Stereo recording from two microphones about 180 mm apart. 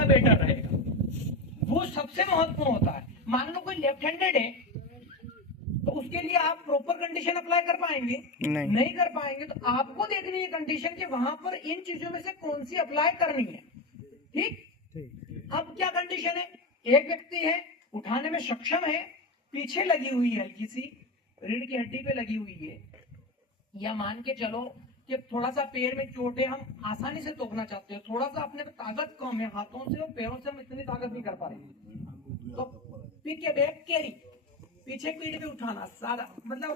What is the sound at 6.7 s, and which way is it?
A man's voice, 30° left (ahead or behind).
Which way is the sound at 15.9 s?
25° left (ahead or behind).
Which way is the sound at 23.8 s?
25° left (ahead or behind).